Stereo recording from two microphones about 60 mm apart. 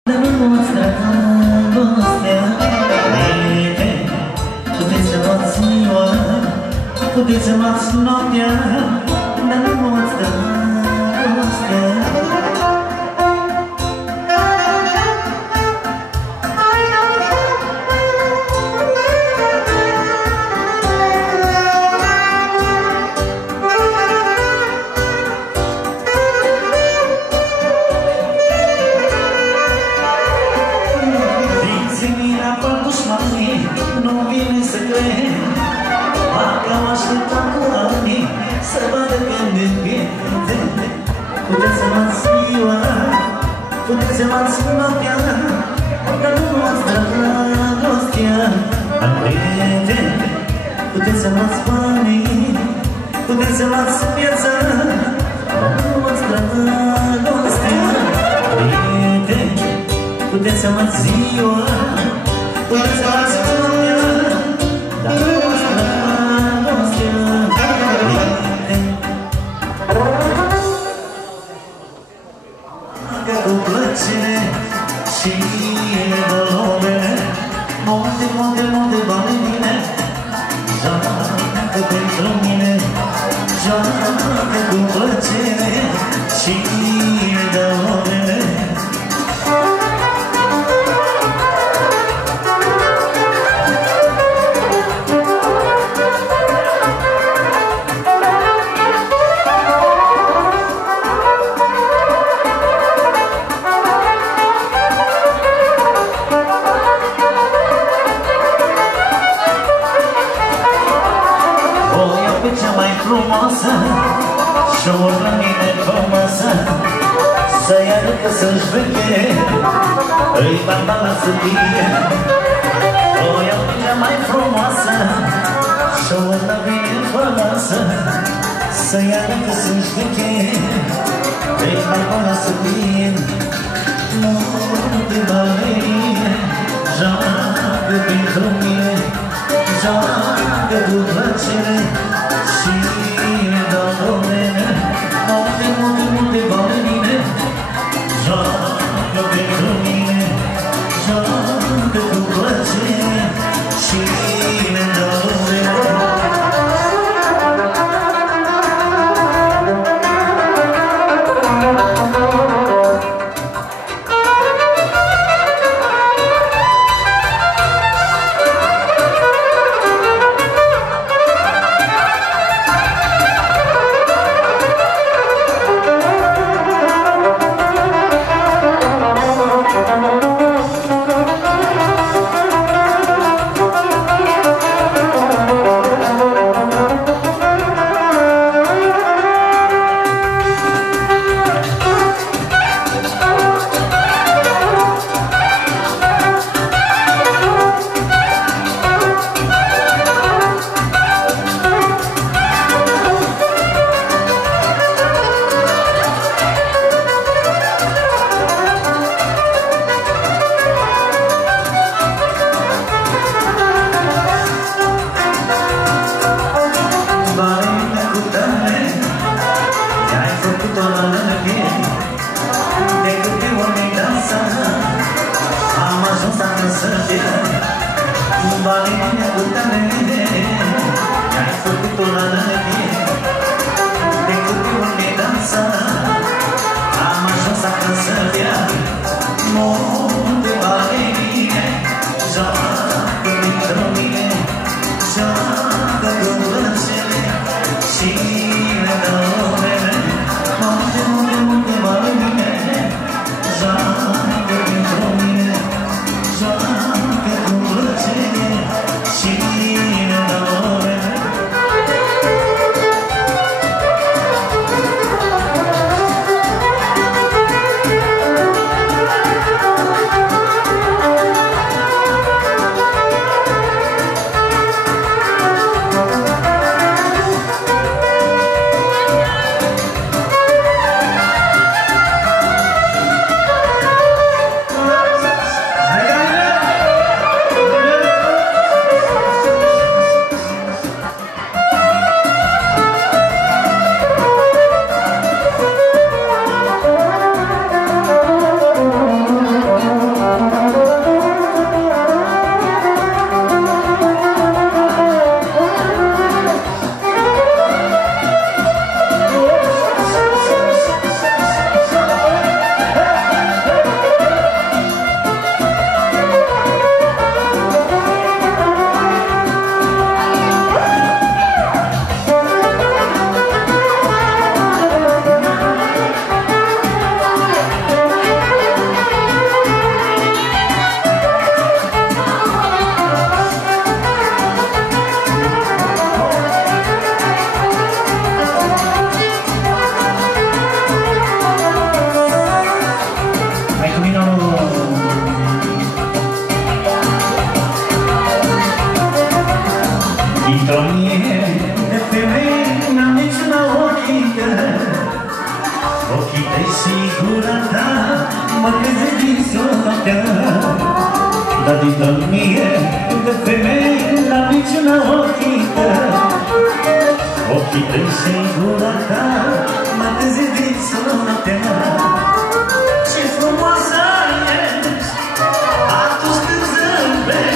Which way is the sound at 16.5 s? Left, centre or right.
Right.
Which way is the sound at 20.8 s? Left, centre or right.
Right.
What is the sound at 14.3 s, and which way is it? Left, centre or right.
Music, right.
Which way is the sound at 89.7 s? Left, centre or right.
Right.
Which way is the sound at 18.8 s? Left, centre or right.
Right.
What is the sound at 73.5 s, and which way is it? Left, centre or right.
Music, right.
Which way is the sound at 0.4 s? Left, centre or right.
Centre.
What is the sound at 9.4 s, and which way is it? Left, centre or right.
Music, right.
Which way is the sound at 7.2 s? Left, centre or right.
Centre.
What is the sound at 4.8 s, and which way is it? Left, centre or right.
Music, centre.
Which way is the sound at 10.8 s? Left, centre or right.
Right.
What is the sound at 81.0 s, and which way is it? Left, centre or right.
Music, right.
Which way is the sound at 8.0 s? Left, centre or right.
Right.